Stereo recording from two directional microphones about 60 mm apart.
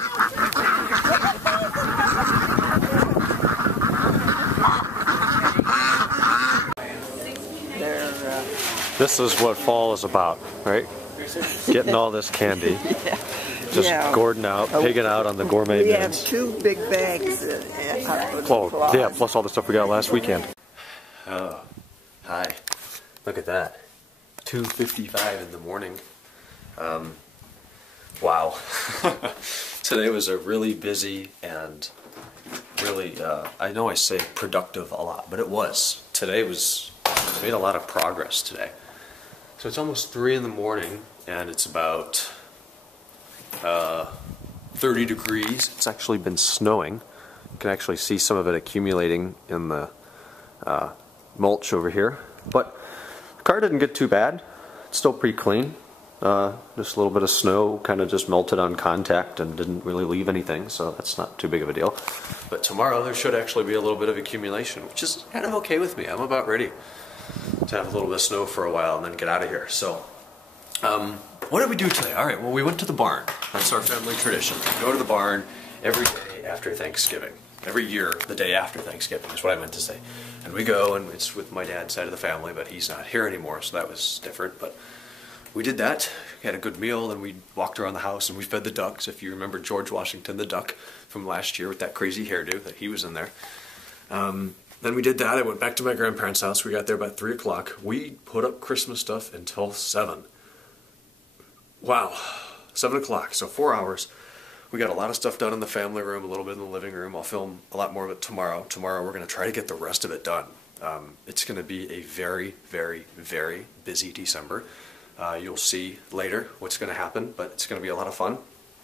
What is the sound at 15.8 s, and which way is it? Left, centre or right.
Speech, right.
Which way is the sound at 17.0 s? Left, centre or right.
Right.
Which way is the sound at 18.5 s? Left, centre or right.
Centre.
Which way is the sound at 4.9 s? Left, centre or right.
Right.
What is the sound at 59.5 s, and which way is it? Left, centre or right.
Speech, centre.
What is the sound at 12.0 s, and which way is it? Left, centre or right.
Speech, right.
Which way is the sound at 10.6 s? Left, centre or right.
Centre.